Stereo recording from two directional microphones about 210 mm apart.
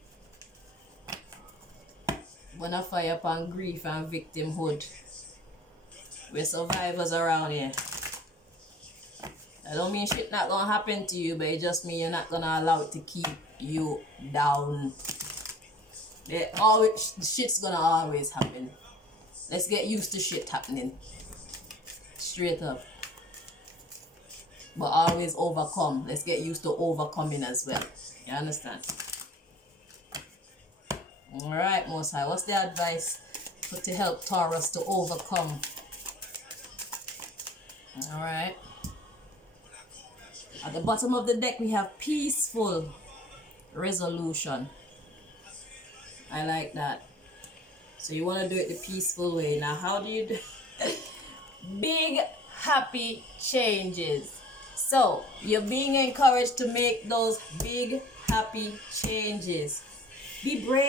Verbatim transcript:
Bonfire upon grief and victimhood. We're survivors around here. I don't mean shit not gonna happen to you, but it just means you're not gonna allow it to keep you down. They always, shit's gonna always happen. Let's get used to shit happening. Straight up. But always overcome. Let's get used to overcoming as well. You understand? Alright, Most High. What's the advice for to help Taurus to overcome? Alright. At the bottom of the deck we have peaceful resolution. I like that. So you want to do it the peaceful way. Now how do you do big happy changes? So you're being encouraged to make those big happy changes. Be brave.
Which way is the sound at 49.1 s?
10° left (ahead or behind).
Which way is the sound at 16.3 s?
15° left (ahead or behind).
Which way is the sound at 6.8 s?
10° left (ahead or behind).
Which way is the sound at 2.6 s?
15° left (ahead or behind).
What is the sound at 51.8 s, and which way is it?
Speech, 15° left (ahead or behind).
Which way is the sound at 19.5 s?
15° left (ahead or behind).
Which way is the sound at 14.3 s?
15° left (ahead or behind).